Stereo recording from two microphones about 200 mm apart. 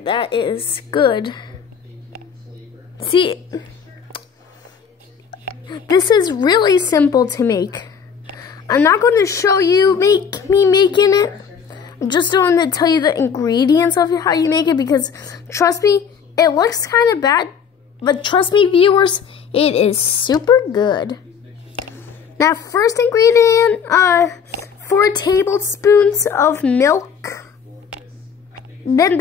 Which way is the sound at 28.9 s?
15° left (ahead or behind).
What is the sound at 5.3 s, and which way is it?
A woman's voice, 20° left (ahead or behind).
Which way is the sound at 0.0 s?
25° left (ahead or behind).